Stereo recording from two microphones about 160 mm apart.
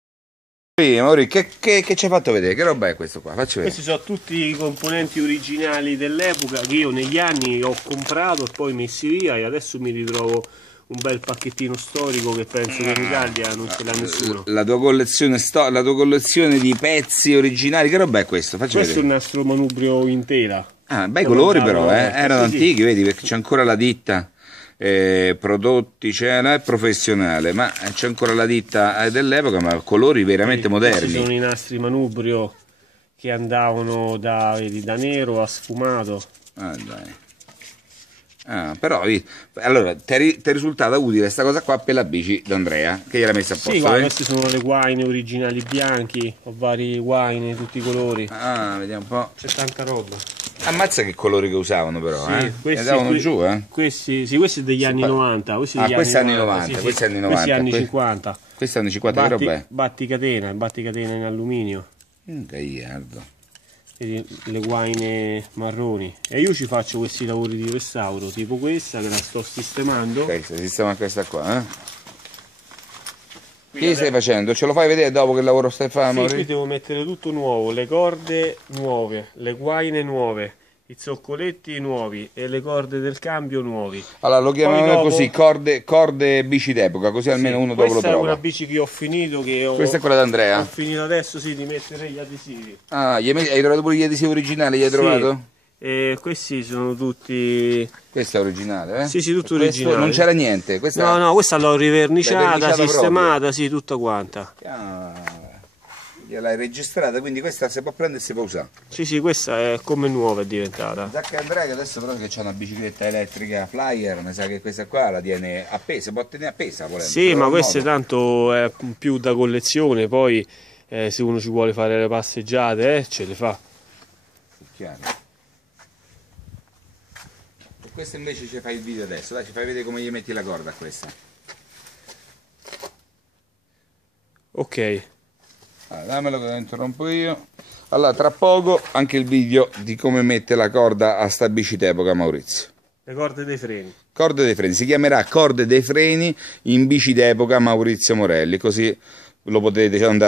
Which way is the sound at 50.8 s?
10° right (ahead or behind).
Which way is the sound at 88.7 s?
55° left (ahead or behind).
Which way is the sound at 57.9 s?
35° right (ahead or behind).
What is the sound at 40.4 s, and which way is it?
A man's voice, 10° right (ahead or behind).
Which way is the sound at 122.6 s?
5° left (ahead or behind).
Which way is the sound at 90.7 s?
20° left (ahead or behind).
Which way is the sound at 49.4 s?
50° right (ahead or behind).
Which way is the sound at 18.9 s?
50° right (ahead or behind).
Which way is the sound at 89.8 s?
10° right (ahead or behind).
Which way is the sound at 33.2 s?
55° right (ahead or behind).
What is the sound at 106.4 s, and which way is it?
Speech, 70° right (ahead or behind).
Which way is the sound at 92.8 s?
15° right (ahead or behind).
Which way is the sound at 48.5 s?
10° right (ahead or behind).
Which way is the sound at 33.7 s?
45° right (ahead or behind).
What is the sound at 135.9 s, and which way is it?
Speech, 45° right (ahead or behind).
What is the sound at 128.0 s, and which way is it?
Speech, 60° right (ahead or behind).